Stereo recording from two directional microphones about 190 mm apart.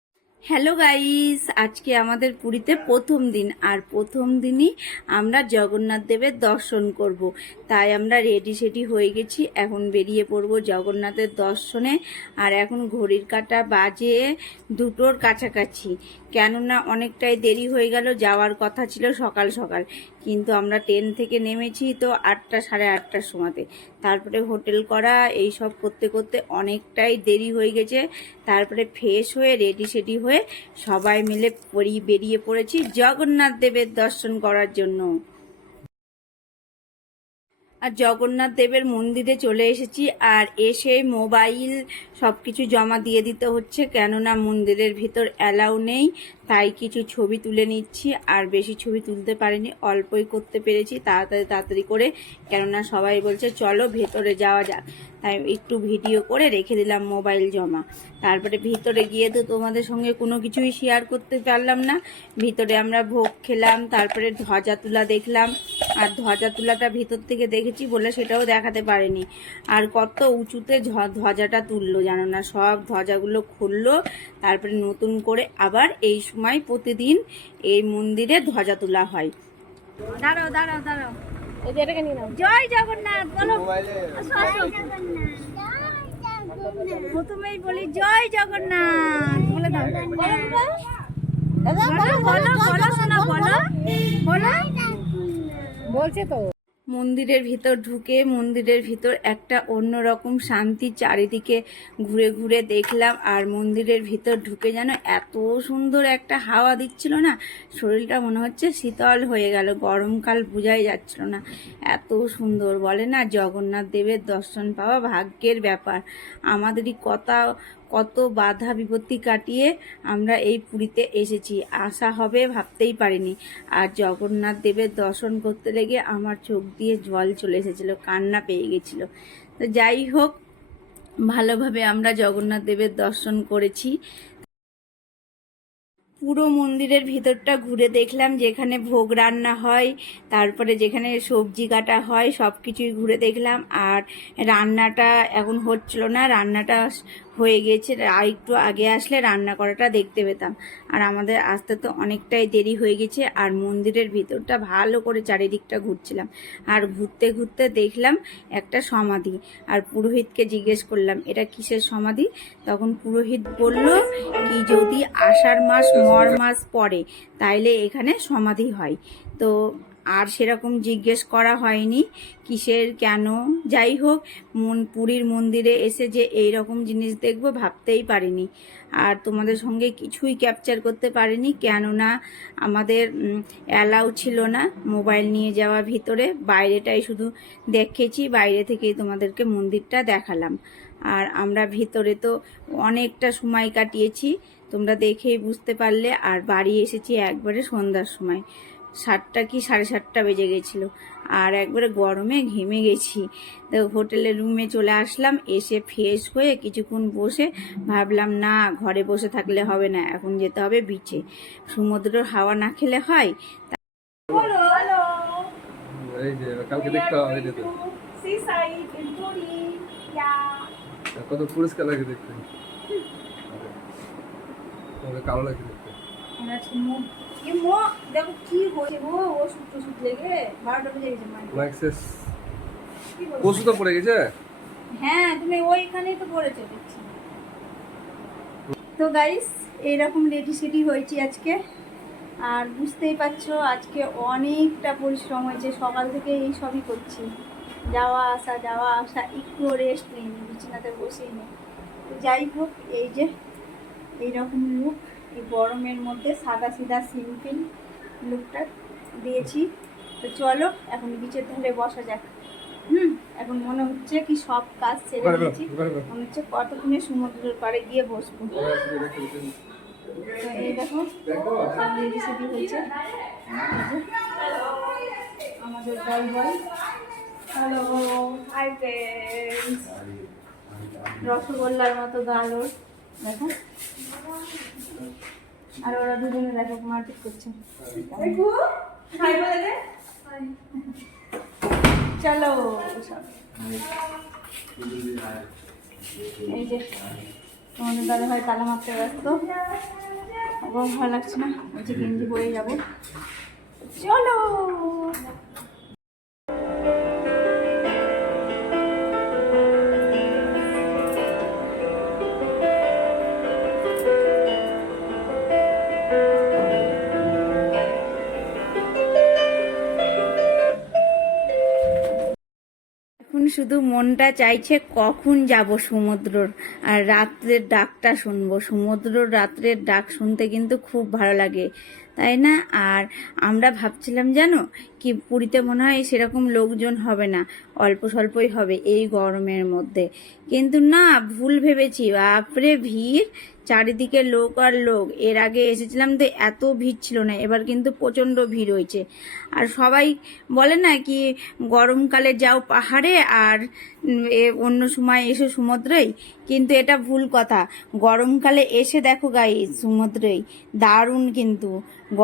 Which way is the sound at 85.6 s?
30° left (ahead or behind).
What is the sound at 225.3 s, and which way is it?
A man's voice, 10° right (ahead or behind).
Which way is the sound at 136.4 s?
45° left (ahead or behind).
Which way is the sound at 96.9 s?
50° left (ahead or behind).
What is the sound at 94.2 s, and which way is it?
A child's voice, 5° left (ahead or behind).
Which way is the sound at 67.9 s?
45° left (ahead or behind).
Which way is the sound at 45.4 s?
50° left (ahead or behind).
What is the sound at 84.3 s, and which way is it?
Speech, 15° left (ahead or behind).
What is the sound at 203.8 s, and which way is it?
Speech, 50° left (ahead or behind).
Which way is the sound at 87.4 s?
Centre (ahead or behind).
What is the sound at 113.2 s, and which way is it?
Speech, 50° left (ahead or behind).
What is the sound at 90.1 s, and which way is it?
Speech, 35° right (ahead or behind).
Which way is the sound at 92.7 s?
Centre (ahead or behind).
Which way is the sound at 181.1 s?
55° left (ahead or behind).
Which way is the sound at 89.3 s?
15° left (ahead or behind).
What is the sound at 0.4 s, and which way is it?
Speech, 50° left (ahead or behind).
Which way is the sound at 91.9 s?
5° left (ahead or behind).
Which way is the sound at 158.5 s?
55° left (ahead or behind).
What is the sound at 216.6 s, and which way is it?
A man's voice, 5° right (ahead or behind).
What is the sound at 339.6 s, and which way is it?
A woman's voice, 45° left (ahead or behind).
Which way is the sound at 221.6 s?
5° right (ahead or behind).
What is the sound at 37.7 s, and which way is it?
A woman's voice, 50° left (ahead or behind).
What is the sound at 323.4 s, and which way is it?
A woman's voice, 50° left (ahead or behind).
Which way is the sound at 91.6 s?
20° right (ahead or behind).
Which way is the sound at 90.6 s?
30° right (ahead or behind).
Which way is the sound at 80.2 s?
Centre (ahead or behind).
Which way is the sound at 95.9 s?
10° right (ahead or behind).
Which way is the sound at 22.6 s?
50° left (ahead or behind).